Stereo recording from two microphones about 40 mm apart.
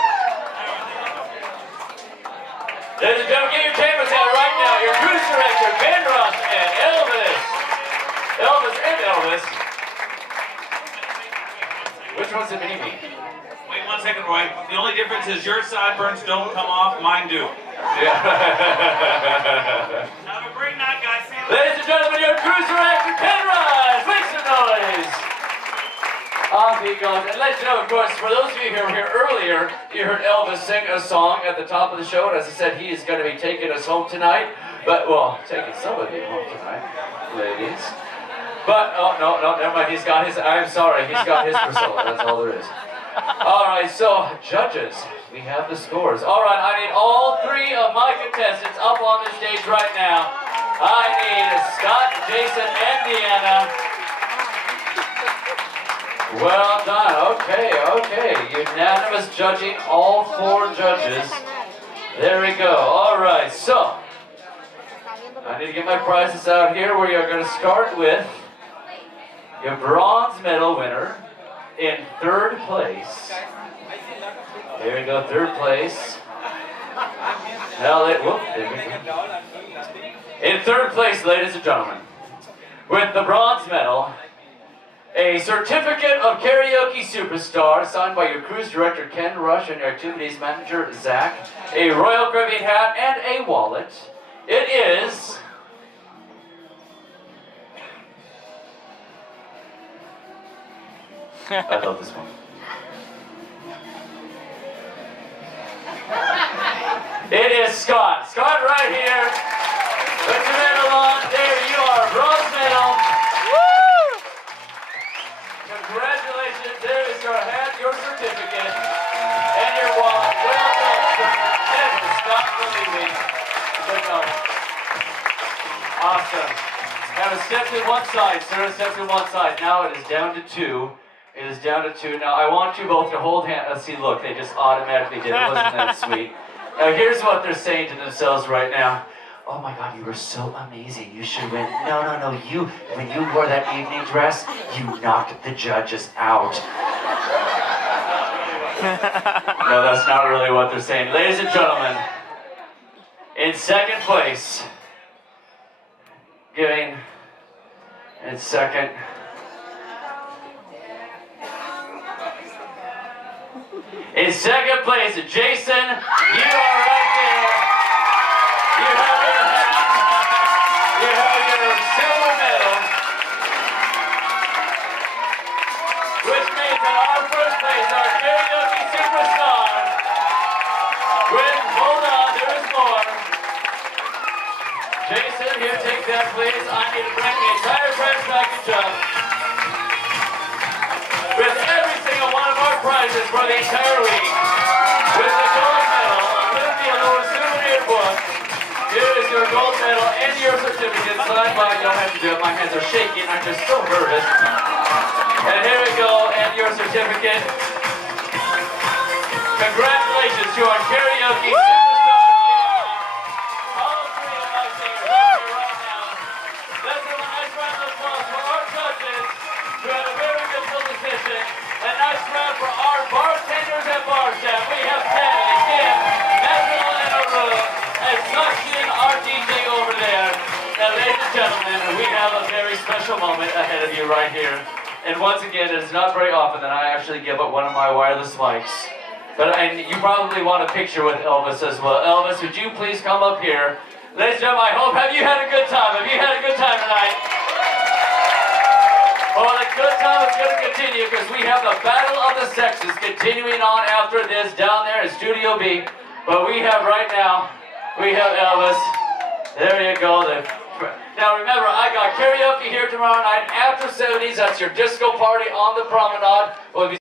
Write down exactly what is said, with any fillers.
Ladies and gentlemen, get your cameras out right now. Your cruise director, Ben Rush and Elvis. Elvis and Elvis. Which one's the baby? Wait one second, Roy. The only difference is your sideburns don't come off, mine do. Yeah. Have a great night, guys. Ladies and gentlemen, your cruise director, Ben Rush. Make some noise. Off he goes. And let you know, of course, for those of you who were here earlier, you heard Elvis sing a song at the top of the show. And as I said, he is going to be taking us home tonight. But, well, taking some of you home tonight, ladies. But, oh, no, no, never mind. He's got his, I'm sorry, he's got his persona. That's all there is. All right, so, judges, we have the scores. All right, I need all three of my contestants up on the stage right now. I need Scott, Jason, and Deanna. Well done. Okay, okay. Unanimous judging, all four judges. There we go. All right, so I need to get my prizes out here. We are going to start with your bronze medal winner in third place. There we go, third place. Now, it, whoop, there we go. In third place, ladies and gentlemen, with the bronze medal, a certificate of karaoke superstar signed by your cruise director Ken Rush and your activities manager Zach, a Royal Caribbean hat, and a wallet. It is I love this one. It is Scott. Scott right here. Put your medal on. There you are. Bronze medal. Congratulations, there is your hat, your certificate, and your wallet. Well done, sir. Never stop believing. Good job. Awesome. Now step to one side, sir. Step to one side. Now it is down to two. It is down to two. Now I want you both to hold hands. Uh, see, look, they just automatically did it. Wasn't that sweet? Now here's what they're saying to themselves right now. Oh my God, you were so amazing. You should win. No, no, no. You, when you wore that evening dress, you knocked the judges out. No, that's not really what they're saying. Ladies and gentlemen, in second place, giving in second, in second place, Jason, you are right there. You have your hat, you have your silver medal, which means that our first place, our karaoke superstar, with, hold on, there is more. Jason, here, take that please. I need to bring the entire prize package up. With every single one of our prizes for the entire week. With the gold medal, with the Allure souvenir book. Here is your gold medal and your certificate signed by, you don't have to do it, my hands are shaking, I'm just so nervous. And here we go, and your certificate. Congratulations to our karaoke superstar. All three of my singers are here right now. Let's have a nice round of applause for our judges who had a very good competition. A nice round for our bartenders and bar staff. We have Tammy, Kim, Metro, and Arun. And Sachin, our D J over there. Now, ladies and gentlemen, we have a very special moment ahead of you right here. And once again, it's not very often that I actually give up one of my wireless mics. But I, you probably want a picture with Elvis as well. Elvis, would you please come up here? Ladies and gentlemen, I hope, have you had a good time? Have you had a good time tonight? Well, the good time is going to continue because we have the Battle of the Sexes continuing on after this down there in Studio B. But we have right now, we have Elvis. There you go. The, now remember, I got karaoke here tomorrow night after seventies. That's your disco party on the promenade. We'll be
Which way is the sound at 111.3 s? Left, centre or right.
Centre.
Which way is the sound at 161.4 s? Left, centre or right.
Left.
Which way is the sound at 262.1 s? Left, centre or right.
Left.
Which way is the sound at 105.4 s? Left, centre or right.
Left.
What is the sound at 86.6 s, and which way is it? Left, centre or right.
Speech, centre.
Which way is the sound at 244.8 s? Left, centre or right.
Centre.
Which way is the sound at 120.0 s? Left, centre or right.
Centre.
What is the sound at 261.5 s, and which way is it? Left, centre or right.
A man's voice, centre.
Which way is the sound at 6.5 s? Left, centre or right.
Centre.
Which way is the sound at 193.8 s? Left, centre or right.
Left.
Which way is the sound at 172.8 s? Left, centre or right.
Centre.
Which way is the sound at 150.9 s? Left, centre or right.
Centre.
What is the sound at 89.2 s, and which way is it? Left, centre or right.
Speech, centre.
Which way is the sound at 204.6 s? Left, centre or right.
Centre.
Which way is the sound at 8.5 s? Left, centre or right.
Centre.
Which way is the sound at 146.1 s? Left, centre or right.
Centre.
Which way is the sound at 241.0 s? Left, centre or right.
Left.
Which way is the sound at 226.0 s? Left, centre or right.
Left.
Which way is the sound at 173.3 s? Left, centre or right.
Left.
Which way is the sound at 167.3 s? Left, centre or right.
Centre.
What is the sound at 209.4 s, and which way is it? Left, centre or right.
A man's voice, centre.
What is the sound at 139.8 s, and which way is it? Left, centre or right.
Speech, centre.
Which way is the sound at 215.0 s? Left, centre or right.
Left.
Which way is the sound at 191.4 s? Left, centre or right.
Centre.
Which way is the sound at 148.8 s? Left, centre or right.
Left.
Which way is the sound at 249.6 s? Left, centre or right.
Centre.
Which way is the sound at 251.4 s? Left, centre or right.
Left.